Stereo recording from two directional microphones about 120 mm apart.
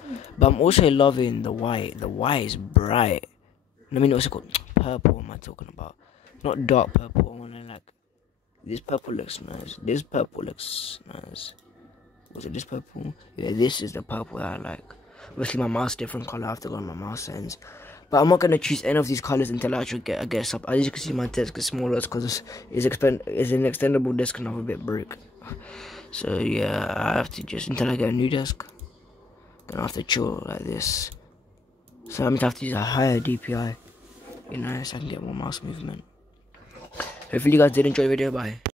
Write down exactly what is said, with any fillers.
But I'm also loving the white. The white is bright. I mean, what's it called? Purple. What am I talking about? Not dark purple. I wanna like. This purple looks nice. This purple looks nice. Was it this purple? Yeah, this is the purple that I like. Obviously, my mouse different color. I have to go on my mouse settings. But I'm not gonna choose any of these colors until I actually get I get some. As you can see, my desk is smaller because it's expend it's an extendable desk and I'm a bit broke. So yeah, I have to just until I get a new desk. Gonna have to chill like this. So I'm gonna have to use a higher D P I, you know, so I can get more mouse movement. Hopefully you guys did enjoy the video. Bye.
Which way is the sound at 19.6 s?
5° left (ahead or behind).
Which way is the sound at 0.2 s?
60° left (ahead or behind).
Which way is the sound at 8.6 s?
65° left (ahead or behind).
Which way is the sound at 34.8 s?
40° left (ahead or behind).